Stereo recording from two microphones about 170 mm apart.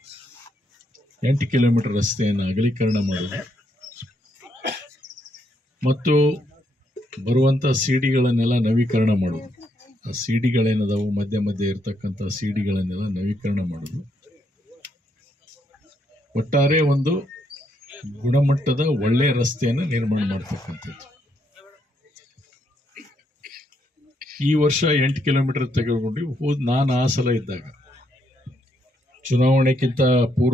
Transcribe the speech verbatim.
ಎಂಟು ಕಿಲೋಮೀಟರ್ ರಸ್ತೆಯನ್ನು ಅಗಲೀಕರಣ ಮಾಡೋದು ಮತ್ತು ಬರುವಂಥ ಸಿ ಡಿಗಳನ್ನೆಲ್ಲ ನವೀಕರಣ ಮಾಡೋದು. ಆ ಸಿ ಡಿಗಳೇನದಾವು ಮಧ್ಯೆ ಮಧ್ಯೆ ಇರ್ತಕ್ಕಂಥ ಸಿ ಡಿಗಳನ್ನೆಲ್ಲ ನವೀಕರಣ ಮಾಡೋದು. ಒಟ್ಟಾರೆ ಒಂದು ಗುಣಮಟ್ಟದ ಒಳ್ಳೆಯ ರಸ್ತೆಯನ್ನು ನಿರ್ಮಾಣ ಮಾಡ್ತಕ್ಕಂಥದ್ದು. ಈ ವರ್ಷ ಎಂಟು ಕಿಲೋಮೀಟರ್ ತೆಗೆದುಕೊಂಡು ಹೋದ್ ನಾನು ಆ ಸಲ ಇದ್ದಾಗ ಚುನಾವಣೆಗಿಂತ ಪೂರ್ವ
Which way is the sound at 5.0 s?
90° right.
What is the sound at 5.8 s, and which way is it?
Speech, 50° right (ahead or behind).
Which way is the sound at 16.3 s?
50° right (ahead or behind).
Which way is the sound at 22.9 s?
60° right (ahead or behind).